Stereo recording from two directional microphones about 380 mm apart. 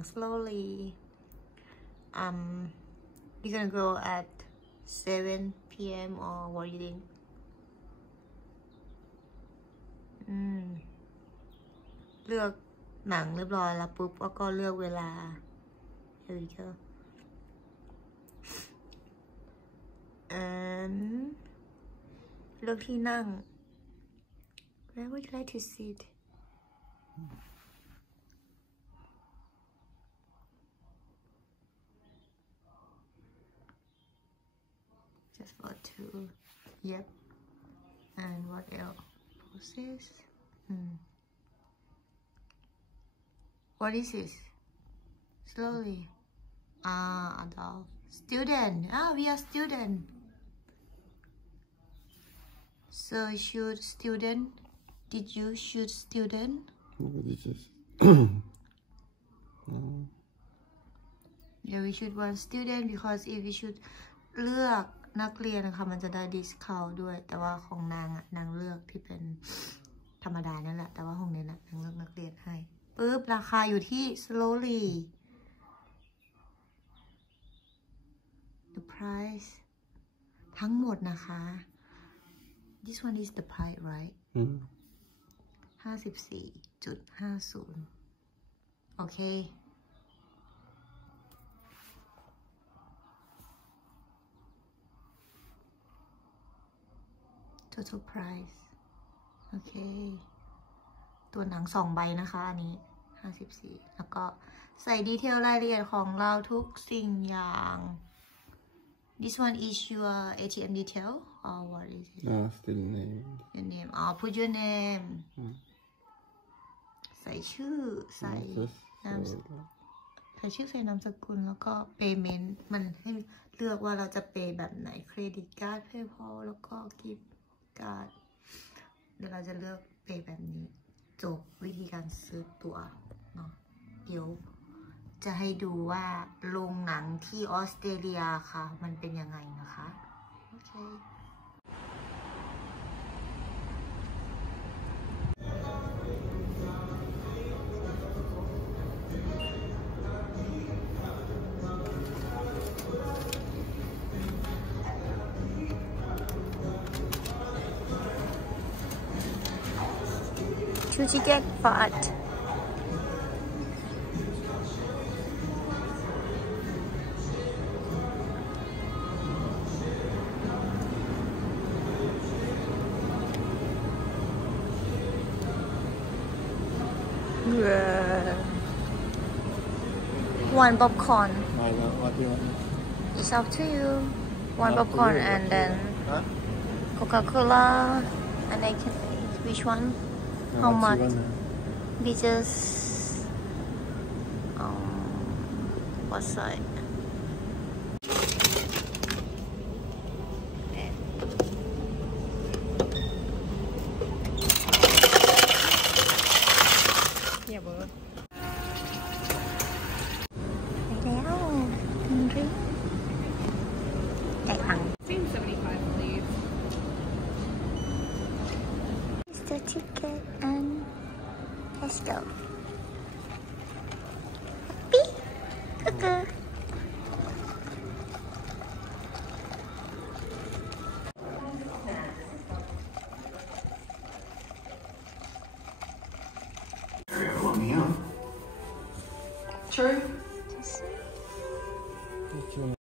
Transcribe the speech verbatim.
Slowly, um, you're gonna go at seven p m or what do you think?อืมเลือกหนังเรียบร้อยแล้วปุ๊บก็เลือกเวลาเฮ้ยเจ้า and เลือกที่นั่ง where would you like to sit? Just for two. Yep. And what else? Poses. Hmm. What is this? Slowly. Ah, adult. Student. Ah, we are student. So shoot student. Did you shoot student? What is this? No. Yeah, we should one student because if we should เลือกนักเรียนนะคะมันจะได้ discount ด้วยแต่ว่าของนางอ่ะนางเลือกที่เป็นธรรมดานั่นแหละแต่ว่าห้องนี้นะนางเลือกนักเรียนให้ปึ๊บราคาอยู่ที่ slowly the price ทั้งหมดนะคะ this one is the price right ห้าสิบสี่จุดห้าศูนย์โอเคtotal price โอเคตัวหนังสองใบนะคะอันนี้ห้าสิบสี่แล้วก็ใส่ดีเทลรายละเอียดของเราทุกสิ่งอย่าง this one is your เอ ที เอ็ม detail or what is it? No, still name. Your name. Oh, put your name. ใส่ชื่อใส่นามใส่ชื่อใส่นามสกุลแล้วก็ payment มันให้เลือกว่าเราจะ pay แบบไหน credit card PayPal แล้วก็ gift card เดี๋ยวเราจะเลือก pay แบบนี้จบวิธีการซื้อตั๋วเนาะเดี๋ยวจะให้ดูว่าโรงหนังที่ออสเตรเลียค่ะมันเป็นยังไงนะคะโอเคtwo ticket for art one popcorn. I know what you want. It's up to you. One up popcorn you, and then huh? Coca-Cola, and I can which one? No, how much? We just um what side? Yeah, boy. The ticket and let's go. Happy? Okay. True.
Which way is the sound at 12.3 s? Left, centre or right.
Centre.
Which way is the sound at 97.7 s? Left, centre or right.
Centre.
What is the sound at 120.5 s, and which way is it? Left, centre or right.
A woman's voice, centre.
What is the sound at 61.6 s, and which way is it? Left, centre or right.
A woman's voice, centre.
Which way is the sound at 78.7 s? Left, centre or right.
Centre.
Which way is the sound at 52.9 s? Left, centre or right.
Centre.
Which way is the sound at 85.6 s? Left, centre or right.
Centre.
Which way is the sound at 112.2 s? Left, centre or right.
Centre.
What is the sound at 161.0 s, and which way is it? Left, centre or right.
A woman's voice, centre.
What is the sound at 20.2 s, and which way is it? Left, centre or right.
Speech, centre.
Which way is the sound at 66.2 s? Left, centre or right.
Centre.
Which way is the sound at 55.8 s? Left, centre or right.
Centre.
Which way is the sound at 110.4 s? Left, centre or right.
Centre.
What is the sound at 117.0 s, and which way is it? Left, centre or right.
Speech, centre.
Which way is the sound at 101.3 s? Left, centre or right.
Centre.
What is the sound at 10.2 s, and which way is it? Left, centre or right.
Speech, centre.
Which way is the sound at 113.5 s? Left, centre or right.
Centre.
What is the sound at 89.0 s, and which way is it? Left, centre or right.
A woman's voice, centre.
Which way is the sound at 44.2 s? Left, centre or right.
Centre.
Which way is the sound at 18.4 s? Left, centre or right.
Centre.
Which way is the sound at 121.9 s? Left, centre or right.
Centre.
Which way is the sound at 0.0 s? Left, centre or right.
Centre.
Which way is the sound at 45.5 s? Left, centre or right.
Centre.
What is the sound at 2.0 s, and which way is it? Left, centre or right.
Speech, centre.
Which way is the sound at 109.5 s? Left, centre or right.
Centre.